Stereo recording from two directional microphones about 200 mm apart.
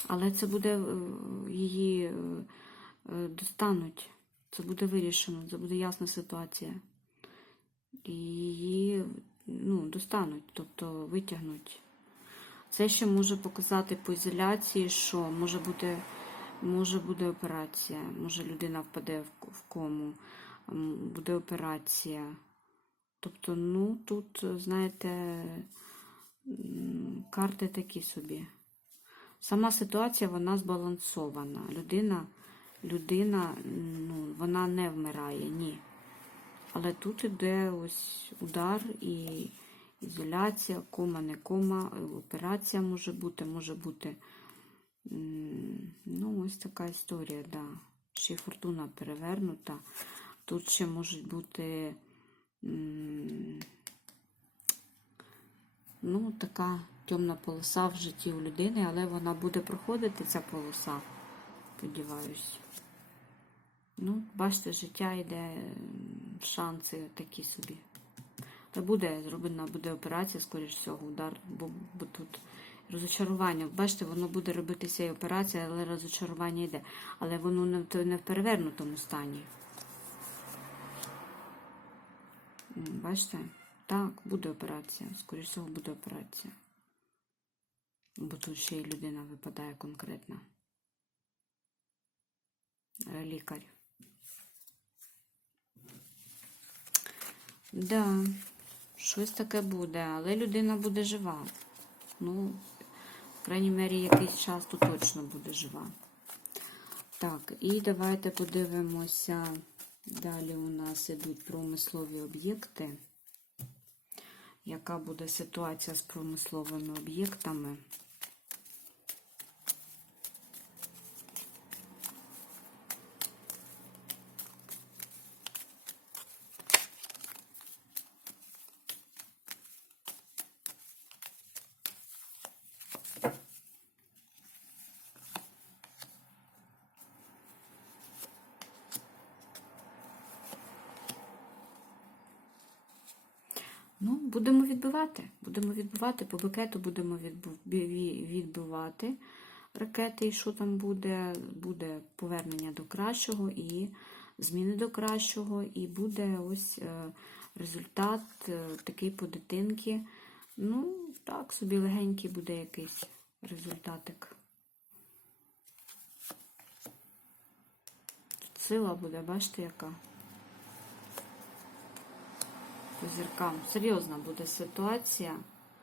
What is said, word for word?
Але це буде, її достануть, це буде вирішено, це буде ясна ситуація. І її, ну, достануть, тобто витягнуть. Це ще може показати по ізоляції, що може бути, може буде операція, може людина впаде в кому, буде операція. Тобто, ну, тут, знаєте, карти такі собі. Сама ситуація, вона збалансована. Людина, людина, ну, вона не вмирає, ні. Але тут іде ось удар і ізоляція, кома, не кома, операція може бути, може бути, ну, ось така історія, да. Ще й фортуна перевернута. Тут ще можуть бути, ну, така темна полоса в житті у людини, але вона буде проходити, ця полоса, сподіваюсь. Ну, бачите, життя йде, шанси такі собі. Та буде зроблена, буде операція, скоріш всього, удар, бо, бо тут розочарування. Бачите, воно буде робитися і операція, але розочарування йде. Але воно не, не в перевернутому стані. Бачите? Так, буде операція. Скоріш всього, буде операція. Бо тут ще й людина випадає конкретно. Лікар. Да, щось таке буде, але людина буде жива. Ну, в крайній мірі, якийсь час тут точно буде жива. Так, і давайте подивимося. Далі у нас ідуть промислові об'єкти. Яка буде ситуація з промисловими об'єктами? Ну, будемо відбивати. Будемо відбивати, по букету будемо відбивати ракети. І що там буде? Буде повернення до кращого і зміни до кращого. І буде ось результат такий по дитинки. Ну, так, собі легенький буде якийсь результатик. Сила буде, бачите, яка? По зіркам. Серйозна буде ситуація.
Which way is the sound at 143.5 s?
10° left (ahead or behind).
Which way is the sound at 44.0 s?
10° left (ahead or behind).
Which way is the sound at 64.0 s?
10° left (ahead or behind).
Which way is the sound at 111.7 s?
20° left (ahead or behind).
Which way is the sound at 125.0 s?
10° right (ahead or behind).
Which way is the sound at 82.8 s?
10° left (ahead or behind).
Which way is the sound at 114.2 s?
Centre (ahead or behind).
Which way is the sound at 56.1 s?
15° left (ahead or behind).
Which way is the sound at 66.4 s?
10° left (ahead or behind).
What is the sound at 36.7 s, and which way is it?
Speech, 10° left (ahead or behind).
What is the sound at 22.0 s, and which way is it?
Speech, 10° left (ahead or behind).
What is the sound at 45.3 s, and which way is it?
Speech, 10° left (ahead or behind).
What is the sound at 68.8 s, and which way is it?
Speech, 10° left (ahead or behind).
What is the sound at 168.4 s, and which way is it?
Speech, 10° left (ahead or behind).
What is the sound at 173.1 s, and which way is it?
Speech, 10° left (ahead or behind).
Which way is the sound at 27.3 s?
10° left (ahead or behind).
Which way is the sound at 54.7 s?
10° left (ahead or behind).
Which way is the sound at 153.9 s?
10° left (ahead or behind).